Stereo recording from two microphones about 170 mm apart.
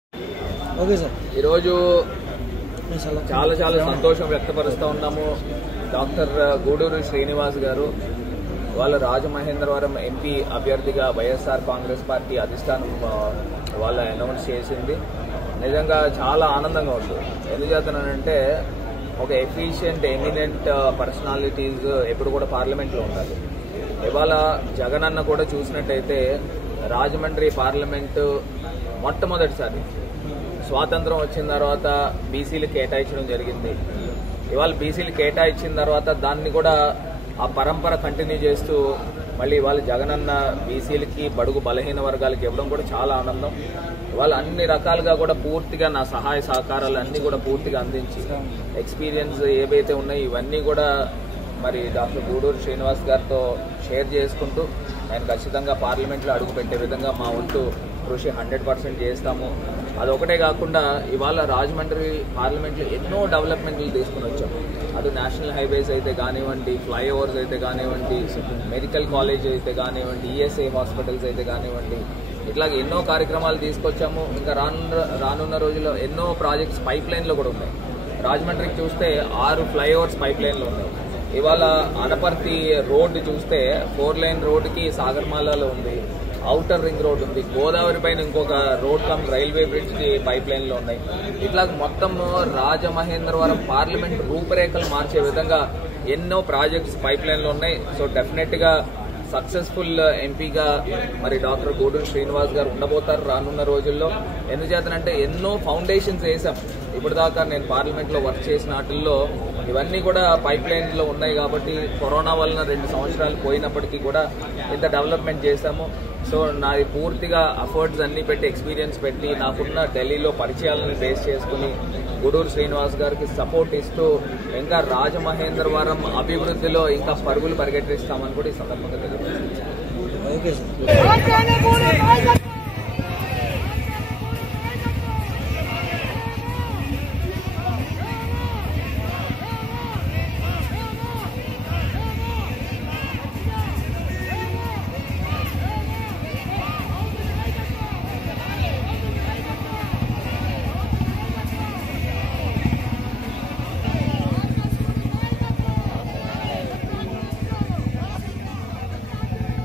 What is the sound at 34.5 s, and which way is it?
A man's voice, 15° right (ahead or behind).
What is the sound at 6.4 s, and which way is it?
Speech, 15° right (ahead or behind).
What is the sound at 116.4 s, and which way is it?
Speech, 15° right (ahead or behind).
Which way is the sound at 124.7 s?
15° right (ahead or behind).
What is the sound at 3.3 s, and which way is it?
Speech, 20° right (ahead or behind).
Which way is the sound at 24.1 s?
20° right (ahead or behind).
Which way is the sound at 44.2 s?
15° right (ahead or behind).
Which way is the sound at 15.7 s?
15° right (ahead or behind).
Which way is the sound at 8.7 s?
15° right (ahead or behind).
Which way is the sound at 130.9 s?
10° left (ahead or behind).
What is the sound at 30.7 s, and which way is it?
A man's voice, 15° right (ahead or behind).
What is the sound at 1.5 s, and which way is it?
Speech, 20° right (ahead or behind).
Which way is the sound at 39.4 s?
15° right (ahead or behind).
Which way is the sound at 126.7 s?
10° right (ahead or behind).